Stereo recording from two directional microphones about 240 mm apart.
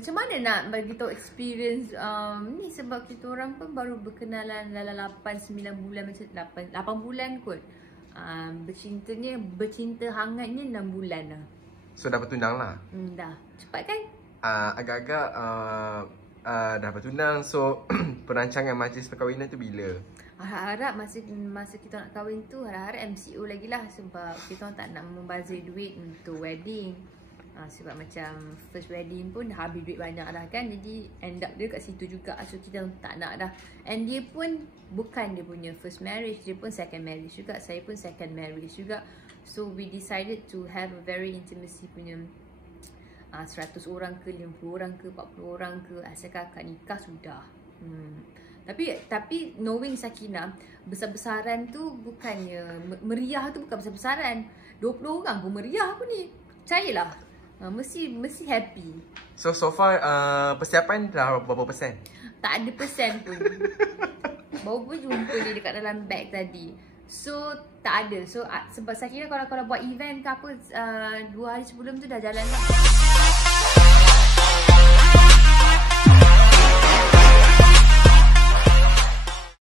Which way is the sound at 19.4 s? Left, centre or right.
Left.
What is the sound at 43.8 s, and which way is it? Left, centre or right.
A man's voice, centre.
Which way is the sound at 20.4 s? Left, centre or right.
Centre.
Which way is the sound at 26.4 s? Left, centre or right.
Centre.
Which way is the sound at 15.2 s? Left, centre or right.
Centre.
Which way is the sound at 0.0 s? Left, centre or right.
Centre.